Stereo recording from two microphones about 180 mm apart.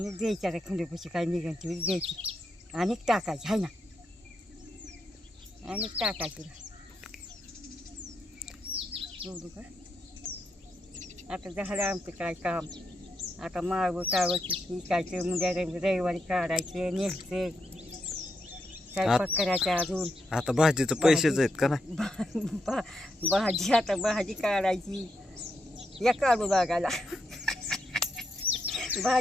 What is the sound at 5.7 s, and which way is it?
Speech, centre (ahead or behind).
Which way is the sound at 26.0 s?
Centre (ahead or behind).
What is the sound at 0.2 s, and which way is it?
Speech, centre (ahead or behind).